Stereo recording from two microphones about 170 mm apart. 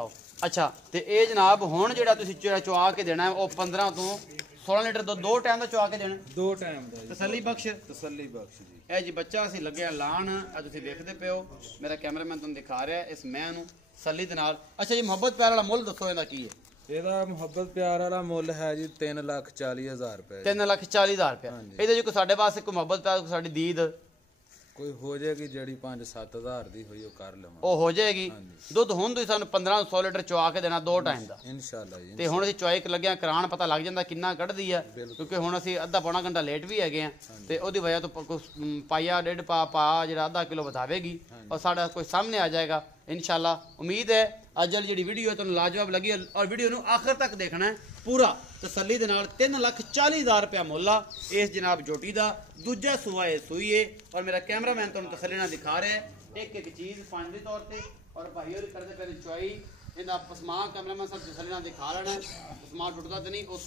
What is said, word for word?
अच्छा तो ये जनाब हुण जिहड़ा तुसीं चुआ के देना है वह पंद्रह तो सोलह लीटर तो दो टाइम का चुआ के देना दो टाइम का तसल्ली बख्श तसल्ली बख्श जी ए जी बच्चा असीं लगे लाण अ तुसीं वेखदे पे हो मेरा कैमरामैन तुहानूं दिखा रहा है इस मैं नूं तसल्ली दे नाल। अच्छा जी मुहब्बत प्यार वाला मुल दसो इहदा की है। इहदा मुहब्बत प्यार वाला मुल है जी तीन लाख चाली हज़ार रुपए तीन लाख चाली हज़ार रुपया। इहदे च कोई साडे वास्ते कोई मुहब्बत प्यार कोई साडी दीद कोई हो जाएगी जड़ी पांच सत्त हज़ार दी होई ओ कर लवां ओ हो जाएगी। दुध हुण तुसीं सानूं पंद्रह सौ लीटर चुआ के देना दो टाइम दा इंशाअल्लाह जी। ते हुण असीं चुआई लग्गे कराण पता लग जांदा किन्ना कढदी है क्योंकि हुण असीं अद्धा पौना घंटा लेट भी हैगे हैं ते ओदी वजह तो पाया डेढ़ पा पा जिहड़ा आधा किलो वधावेगी और साडा कोई सामने आ जाएगा इंशाअल्लाह। उम्मीद है अज वाली जिहड़ी वीडियो है तुहानूं लाजवाब लगी और वीडियो नूं आखिर तक देखना है पूरा तसल्ली दे नाल। तीन लख चाली हज़ार रुपया मुल्ला इस जनाब जोटी दा दूजा सूआ है सूई है और मेरा कैमरामैन तुहानूं तसल्ली नाल दिखा रहा है एक एक चीज़ पानी के तौर पर और भाई और करते पहले चुआई इहदा पसमा कैमरामैन साहब तसल्ली नाल दिखा लेना पसमा टुटदा तो नहीं।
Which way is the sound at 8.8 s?
50° right (ahead or behind).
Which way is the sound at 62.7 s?
45° right (ahead or behind).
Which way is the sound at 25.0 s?
15° left (ahead or behind).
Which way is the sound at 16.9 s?
50° right (ahead or behind).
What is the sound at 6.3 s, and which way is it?
A man's voice, 50° right (ahead or behind).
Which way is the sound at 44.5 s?
25° right (ahead or behind).